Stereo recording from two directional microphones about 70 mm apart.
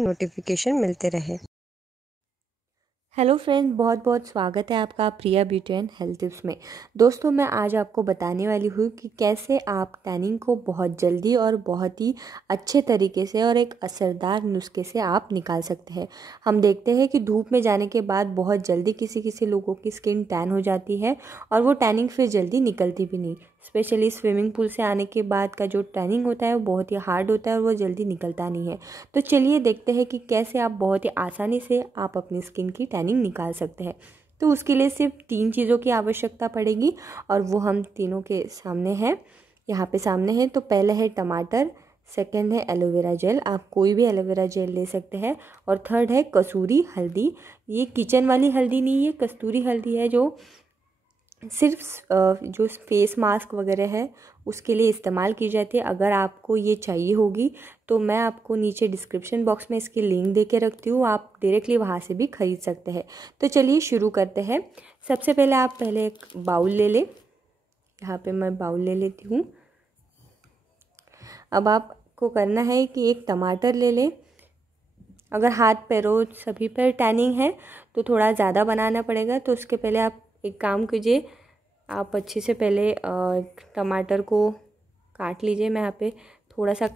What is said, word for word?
Notification मिलते रहे। Hello friends, बहुत बहुत स्वागत है आपका प्रिया ब्यूटी एंड हेल्थ टिप्स में। दोस्तों, मैं आज आपको बताने वाली हूँ कि कैसे आप टैनिंग को बहुत जल्दी और बहुत ही अच्छे तरीके से और एक असरदार नुस्खे से आप निकाल सकते हैं। हम देखते हैं कि धूप में जाने के बाद बहुत जल्दी किसी किसी लोगों की स्किन टैन हो जाती है और वो टैनिंग फिर जल्दी निकलती भी नहीं। स्पेशली स्विमिंग पूल से आने के बाद का जो टैनिंग होता है वो बहुत ही हार्ड होता है और वो जल्दी निकलता नहीं है। तो चलिए देखते हैं कि कैसे आप बहुत ही आसानी से आप अपनी स्किन की टैनिंग निकाल सकते हैं। तो उसके लिए सिर्फ तीन चीज़ों की आवश्यकता पड़ेगी और वो हम तीनों के सामने है, यहाँ पे सामने है। तो पहले है टमाटर, सेकेंड है एलोवेरा जेल, आप कोई भी एलोवेरा जेल ले सकते हैं, और थर्ड है कसूरी हल्दी। ये किचन वाली हल्दी नहीं है, कस्तूरी हल्दी है जो सिर्फ जो फेस मास्क वगैरह है उसके लिए इस्तेमाल की जाती है। अगर आपको ये चाहिए होगी तो मैं आपको नीचे डिस्क्रिप्शन बॉक्स में इसकी लिंक दे के रखती हूँ, आप डायरेक्टली वहाँ से भी खरीद सकते हैं। तो चलिए शुरू करते हैं। सबसे पहले आप पहले एक बाउल ले लें, यहाँ पे मैं बाउल ले लेती हूँ। अब आपको करना है कि एक टमाटर ले लें। अगर हाथ पैरों सभी पर टैनिंग है तो थोड़ा ज़्यादा बनाना पड़ेगा, तो उसके पहले आप एक काम कीजिए, आप अच्छे से पहले टमाटर को काट लीजिए। मैं यहाँ पे थोड़ा सा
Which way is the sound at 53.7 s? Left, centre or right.
Right.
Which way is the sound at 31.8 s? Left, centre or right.
Right.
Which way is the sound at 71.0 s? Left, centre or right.
Right.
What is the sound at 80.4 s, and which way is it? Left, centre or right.
A woman's voice, right.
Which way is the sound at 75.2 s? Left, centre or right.
Right.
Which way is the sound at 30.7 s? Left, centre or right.
Right.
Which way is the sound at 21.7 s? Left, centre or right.
Right.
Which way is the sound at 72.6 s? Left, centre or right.
Right.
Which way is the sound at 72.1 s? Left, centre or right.
Right.